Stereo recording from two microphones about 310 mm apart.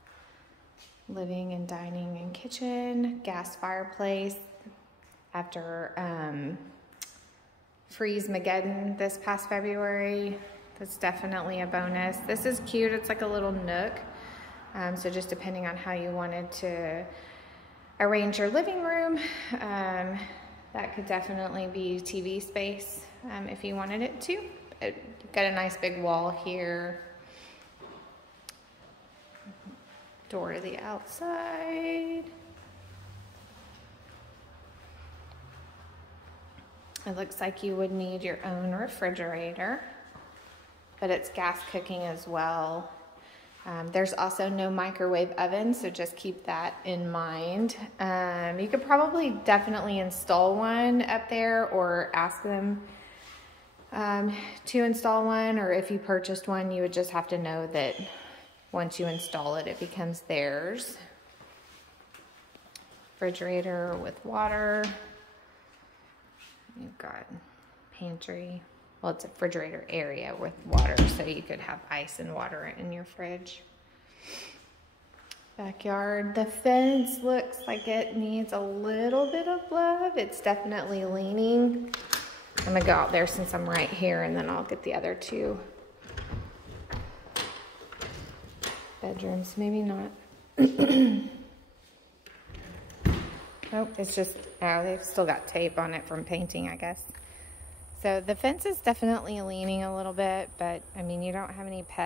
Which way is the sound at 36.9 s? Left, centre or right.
Centre.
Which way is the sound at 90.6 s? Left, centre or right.
Centre.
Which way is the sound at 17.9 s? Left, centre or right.
Centre.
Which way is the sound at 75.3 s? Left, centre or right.
Centre.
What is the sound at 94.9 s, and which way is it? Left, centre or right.
A woman's voice, right.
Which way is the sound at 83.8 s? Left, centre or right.
Right.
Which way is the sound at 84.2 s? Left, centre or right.
Centre.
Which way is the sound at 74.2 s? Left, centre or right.
Centre.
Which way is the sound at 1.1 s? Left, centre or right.
Centre.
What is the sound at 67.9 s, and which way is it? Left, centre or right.
Speech, centre.